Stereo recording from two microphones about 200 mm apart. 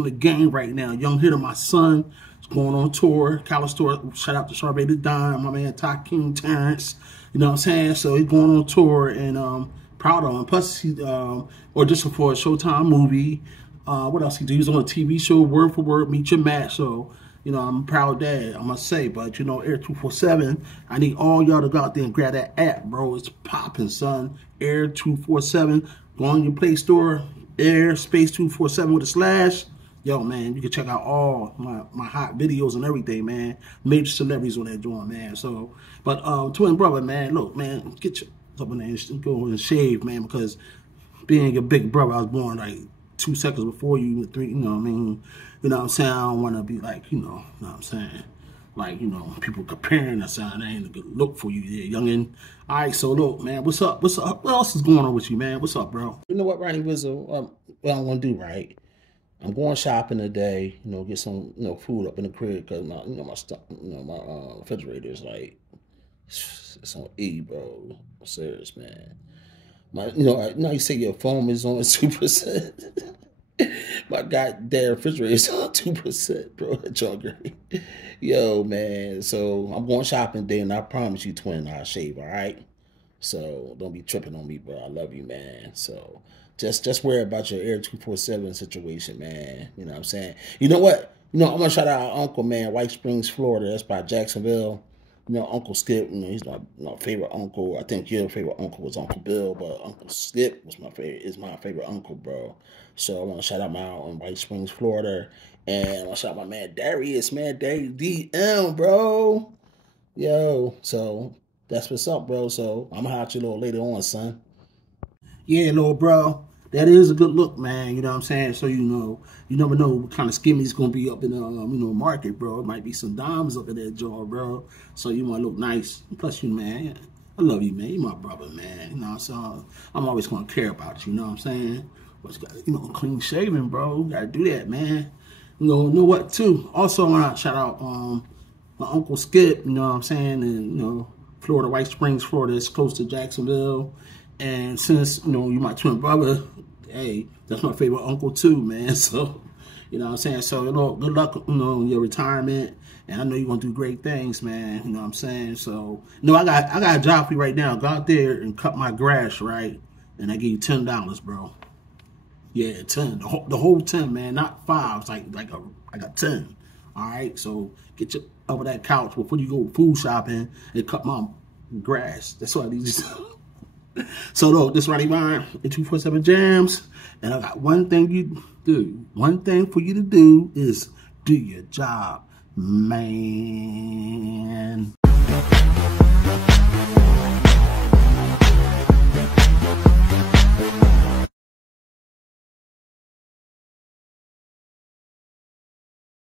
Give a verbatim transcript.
the game right now. Young Hitter, my son, is going on tour. College tour. Shout out to Charbae the Dime, my man Ty King Terrence. You know what I'm saying? So he's going on tour, and um, proud of him. Plus, he um, auditioned for a Showtime movie. Uh, what else he do? He was on a T V show, Word for Word, Meet Your Match. So, you know, I'm a proud dad, I must say. But, you know, Air two forty-seven, I need all y'all to go out there and grab that app, bro. It's popping, son. Air two forty-seven. Go on your Play Store, Air Space two forty-seven with a slash. Yo, man, you can check out all my, my hot videos and everything, man. Major celebrities on that joint, man. So, but um, twin brother, man, look, man, get your up in there and go and shave, man, because being your big brother, I was born like two seconds before you, three, you know what I mean? You know what I'm saying? I don't want to be like, you know, you know what I'm saying? Like, you know, people comparing us, that ain't a good look for you there, youngin'. All right, so look, man, what's up? What's up? What else is going on with you, man? What's up, bro? You know what, Ronnie Wizzle, um, what I want to do, right? I'm going shopping today, you know, get some, you know, food up in the crib, because my, you know, my stuff, you know, my uh, refrigerator is like, it's on E, bro. I'm serious, man. My, you know, you know, you say your phone is on two percent. My goddamn refrigerator is on two percent, bro. Jugger. Yo, man. So I'm going shopping today, and I promise you, twin, I'll shave, all right? So don't be tripping on me, bro. I love you, man. So just just worry about your Air two forty-seven situation, man. You know what I'm saying? You know what? You know, I'm going to shout out our uncle, man, White Springs, Florida. That's by Jacksonville. You know, Uncle Skip, you know, he's my, my favorite uncle. I think your favorite uncle was Uncle Bill, but Uncle Skip was my favorite, is my favorite uncle, bro. So I want to shout out my out in White Springs, Florida. And I want to shout out my man Darius, man, Darius D M, bro. Yo, so that's what's up, bro. So I'm going to holler you a little later on, son. Yeah, little bro. That is a good look, man. You know what I'm saying? So, you know, you never know what kind of skimmy's going to be up in the, um, you know, market, bro. It might be some dimes up in that jaw, bro. So you want to look nice. Plus, you, man, I love you, man. You my brother, man. You know, so I'm always going to care about you, you know what I'm saying? But you got, you know, clean shaving, bro. You got to do that, man. You know, you know what, too? Also, I want to shout out um, my Uncle Skip, you know what I'm saying? And, you know, Florida, White Springs, Florida is close to Jacksonville. And since, you know, you're my twin brother, hey, that's my favorite uncle too, man. So, you know what I'm saying? So, you know, good luck, you know, in your retirement. And I know you're going to do great things, man. You know what I'm saying? So, you know, I got I got a job for you right now. Go out there and cut my grass, right? And I give you ten dollars, bro. Yeah, ten. The whole, the whole ten, man. Not five. It's like, like a, I got ten. All right? So, get you over that couch before you go food shopping and cut my grass. That's what I need to do. So, look, this is Ronnie Vine at two forty-seven Jams, and I got one thing you do. One thing for you to do is do your job, man.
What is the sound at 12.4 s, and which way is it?
Speech, 10° right (ahead or behind).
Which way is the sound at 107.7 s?
25° right (ahead or behind).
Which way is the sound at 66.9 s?
30° right (ahead or behind).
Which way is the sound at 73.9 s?
30° right (ahead or behind).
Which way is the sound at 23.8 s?
20° right (ahead or behind).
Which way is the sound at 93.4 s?
25° right (ahead or behind).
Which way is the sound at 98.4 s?
25° right (ahead or behind).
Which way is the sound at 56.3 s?
30° right (ahead or behind).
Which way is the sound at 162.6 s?
20° right (ahead or behind).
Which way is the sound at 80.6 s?
50° right (ahead or behind).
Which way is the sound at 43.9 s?
10° right (ahead or behind).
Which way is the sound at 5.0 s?
10° right (ahead or behind).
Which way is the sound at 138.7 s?
20° right (ahead or behind).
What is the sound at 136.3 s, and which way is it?
Speech, 15° right (ahead or behind).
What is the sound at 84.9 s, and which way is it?
Speech, 60° right (ahead or behind).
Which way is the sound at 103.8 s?
55° right (ahead or behind).